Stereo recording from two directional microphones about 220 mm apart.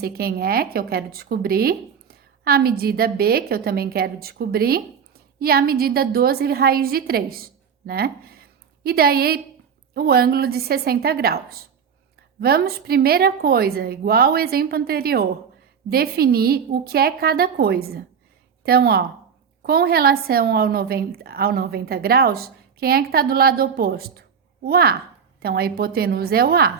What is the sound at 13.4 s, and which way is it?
A woman's voice, 45° right (ahead or behind).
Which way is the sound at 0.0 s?
45° right (ahead or behind).